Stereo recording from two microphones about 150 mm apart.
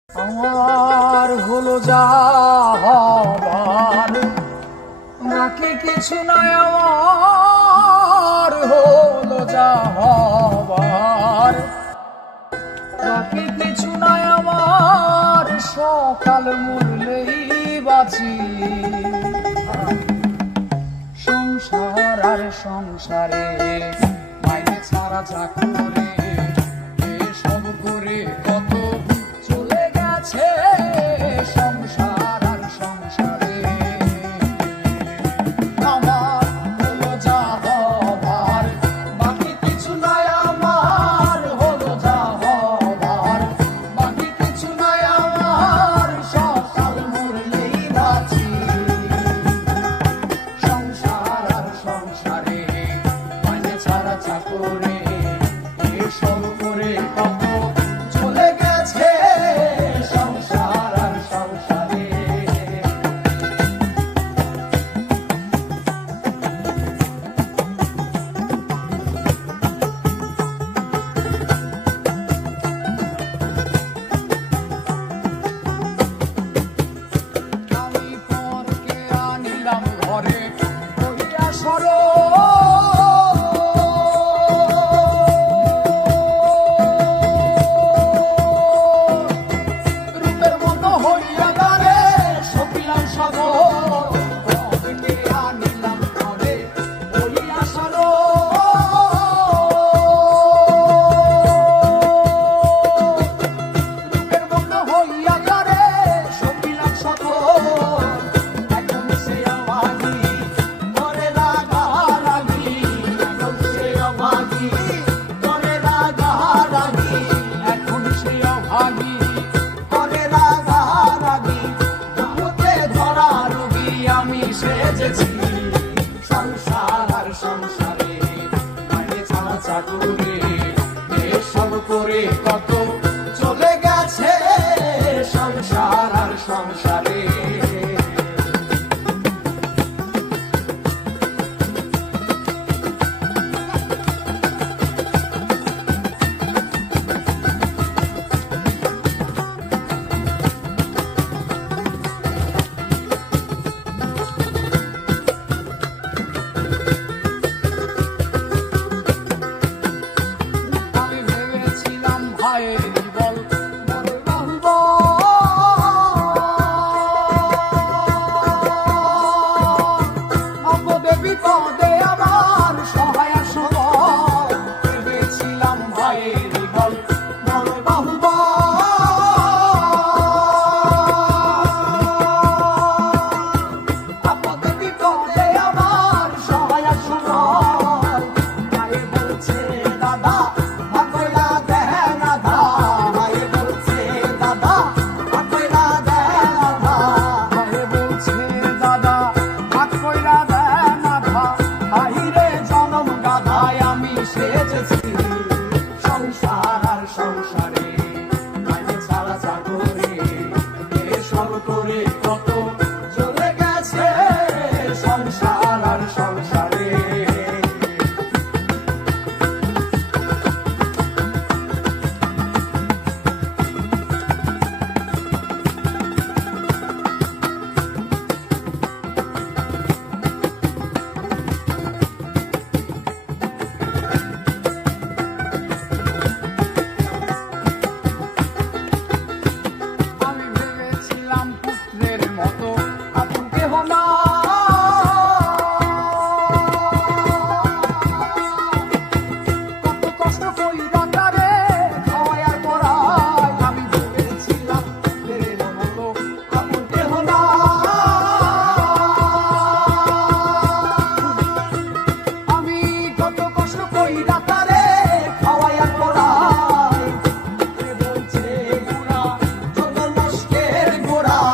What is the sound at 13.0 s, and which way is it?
Music, 25° left (ahead or behind).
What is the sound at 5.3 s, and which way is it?
Music, 20° left (ahead or behind).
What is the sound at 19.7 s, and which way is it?
Music, 15° right (ahead or behind).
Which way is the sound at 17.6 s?
25° left (ahead or behind).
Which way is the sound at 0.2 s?
25° left (ahead or behind).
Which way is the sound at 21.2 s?
30° left (ahead or behind).